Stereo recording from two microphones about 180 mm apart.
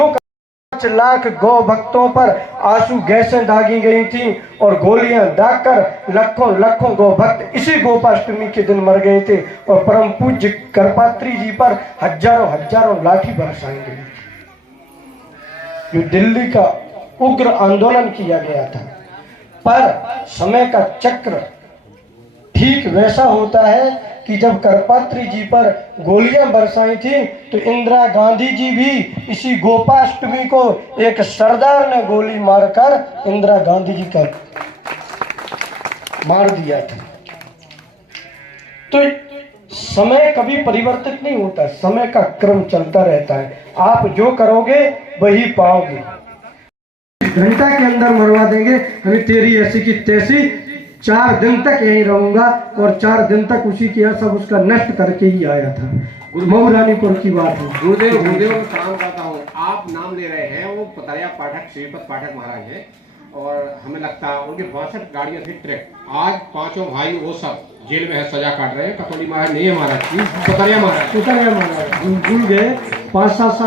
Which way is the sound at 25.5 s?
55° right (ahead or behind).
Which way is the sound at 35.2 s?
40° right (ahead or behind).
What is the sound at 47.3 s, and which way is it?
Speech, 25° right (ahead or behind).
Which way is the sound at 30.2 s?
20° right (ahead or behind).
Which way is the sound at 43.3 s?
Centre (ahead or behind).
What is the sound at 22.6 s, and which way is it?
A man's voice, 25° right (ahead or behind).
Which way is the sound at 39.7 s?
30° left (ahead or behind).